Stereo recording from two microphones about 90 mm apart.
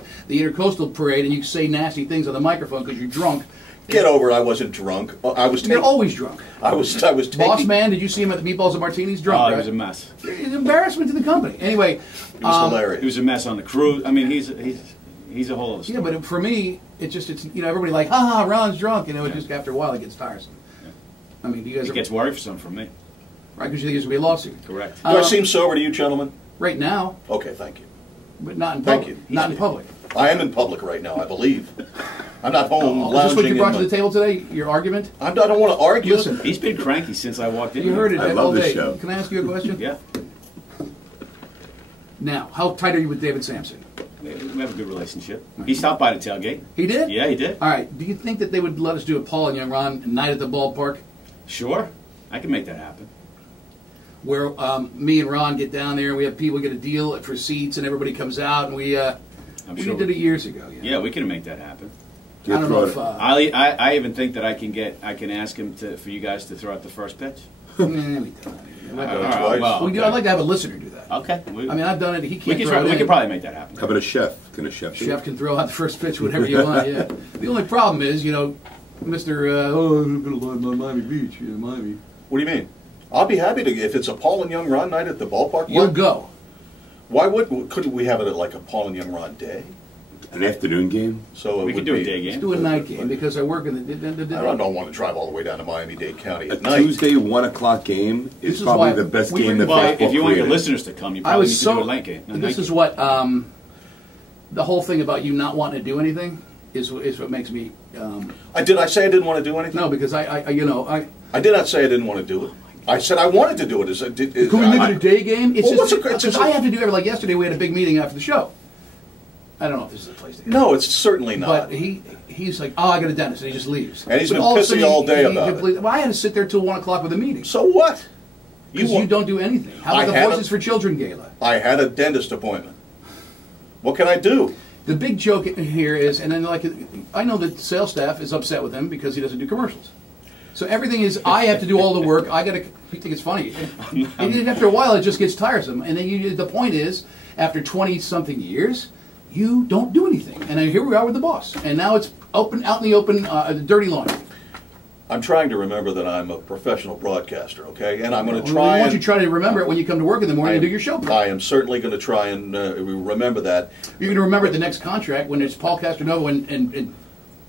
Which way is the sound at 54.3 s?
35° right (ahead or behind).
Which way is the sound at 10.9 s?
35° right (ahead or behind).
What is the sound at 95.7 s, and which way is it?
A man's voice, centre (ahead or behind).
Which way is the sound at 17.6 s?
30° right (ahead or behind).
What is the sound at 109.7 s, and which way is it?
Speech, 30° right (ahead or behind).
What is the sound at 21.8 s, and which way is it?
A man's voice, 5° left (ahead or behind).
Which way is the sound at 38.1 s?
20° left (ahead or behind).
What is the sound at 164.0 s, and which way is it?
Speech, 35° right (ahead or behind).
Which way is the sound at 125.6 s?
30° right (ahead or behind).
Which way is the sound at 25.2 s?
5° right (ahead or behind).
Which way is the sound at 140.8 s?
40° right (ahead or behind).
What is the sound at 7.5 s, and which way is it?
Speech, 30° right (ahead or behind).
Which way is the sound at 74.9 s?
35° right (ahead or behind).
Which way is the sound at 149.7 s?
30° right (ahead or behind).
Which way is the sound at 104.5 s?
35° right (ahead or behind).